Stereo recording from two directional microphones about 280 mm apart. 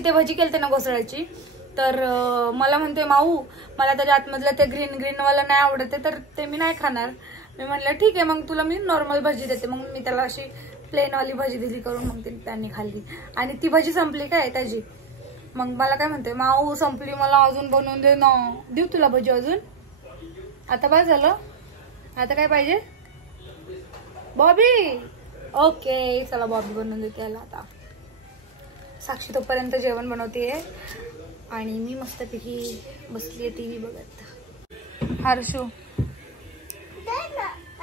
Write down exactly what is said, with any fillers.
ते भजी केलते ना घोसाळ्याची, तर मला म्हणते माऊ मला त्याच्या आतमधलं ते ग्रीन ग्रीन वाला नाही आवडते, तर ते मी नाही खाणार. मी म्हणलं ठीक आहे मग तुला मी नॉर्मल भजी देते. मग मी त्याला अशी प्लेन वाली भजी दिली करून, मग त्यांनी खाल्ली आणि ती भजी संपली काय त्याची. मग मला काय म्हणते माऊ संपली मला अजून बनवून दे ना, देऊ तुला भजी अजून. आता बस झालं, आता काय पाहिजे बॉबी. ओके चला बॉबी बनवून देते याला. आता साक्षी तोपर्यंत जेवण बनवते आणि मी मस्तपैकी बसली टीव्ही बघत. हर्षू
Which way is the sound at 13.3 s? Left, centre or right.
Centre.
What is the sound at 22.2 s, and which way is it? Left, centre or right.
A woman's voice, right.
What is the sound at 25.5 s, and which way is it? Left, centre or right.
A woman's voice, centre.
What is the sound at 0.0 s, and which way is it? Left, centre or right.
Speech, centre.